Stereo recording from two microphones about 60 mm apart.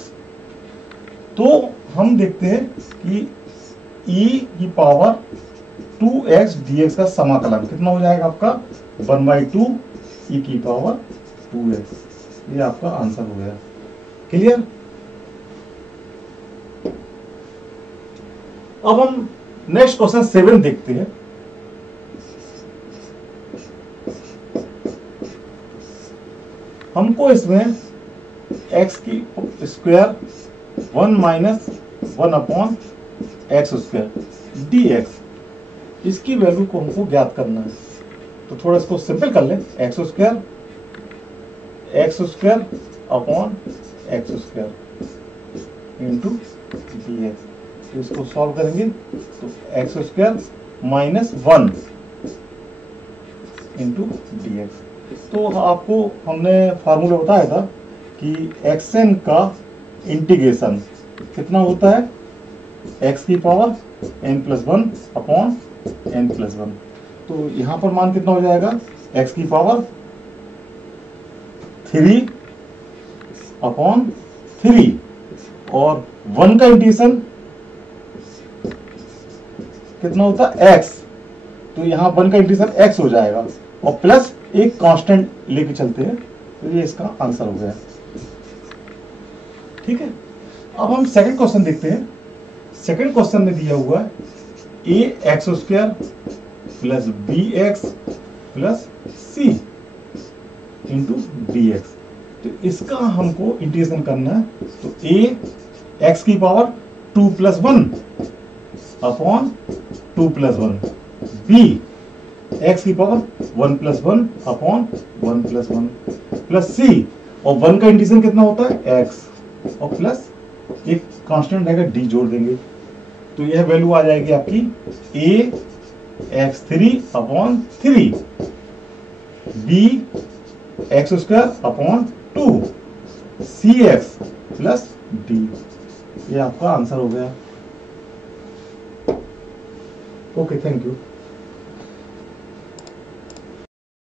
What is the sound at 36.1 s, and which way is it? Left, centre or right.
Speech, right.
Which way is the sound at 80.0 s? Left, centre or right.
Centre.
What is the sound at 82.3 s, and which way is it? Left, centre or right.
Speech, right.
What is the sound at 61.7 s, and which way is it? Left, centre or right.
Speech, centre.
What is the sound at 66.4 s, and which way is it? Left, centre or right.
Speech, centre.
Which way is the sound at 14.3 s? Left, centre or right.
Centre.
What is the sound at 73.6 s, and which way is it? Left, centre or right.
Speech, right.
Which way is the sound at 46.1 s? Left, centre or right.
Centre.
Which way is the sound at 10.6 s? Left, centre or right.
Centre.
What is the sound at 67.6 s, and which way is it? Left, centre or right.
Speech, right.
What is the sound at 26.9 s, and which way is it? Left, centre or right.
Speech, centre.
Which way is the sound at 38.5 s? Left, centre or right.
Right.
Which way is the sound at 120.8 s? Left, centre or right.
Centre.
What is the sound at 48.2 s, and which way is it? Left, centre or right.
Speech, right.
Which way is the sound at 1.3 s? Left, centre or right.
Centre.